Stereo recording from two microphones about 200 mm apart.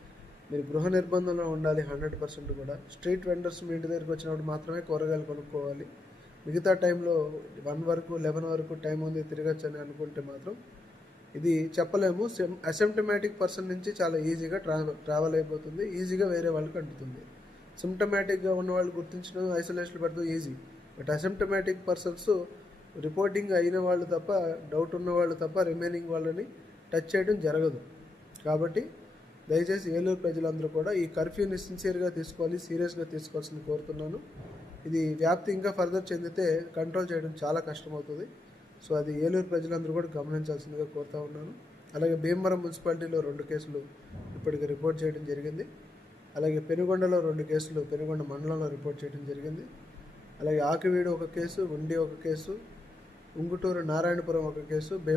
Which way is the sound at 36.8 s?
Centre (ahead or behind).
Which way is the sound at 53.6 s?
Centre (ahead or behind).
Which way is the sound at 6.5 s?
5° right (ahead or behind).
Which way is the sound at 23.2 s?
5° right (ahead or behind).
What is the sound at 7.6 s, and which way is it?
A man's voice, 20° right (ahead or behind).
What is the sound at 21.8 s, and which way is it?
Speech, 20° right (ahead or behind).